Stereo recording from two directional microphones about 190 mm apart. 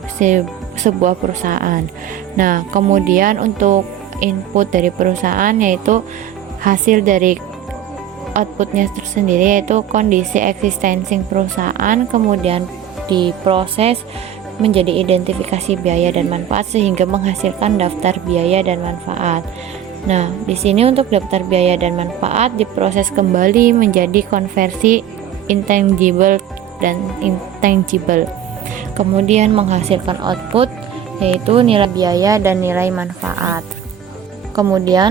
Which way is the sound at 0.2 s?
40° right (ahead or behind).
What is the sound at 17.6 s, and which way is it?
A woman's voice, 35° right (ahead or behind).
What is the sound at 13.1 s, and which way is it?
Speech, 25° right (ahead or behind).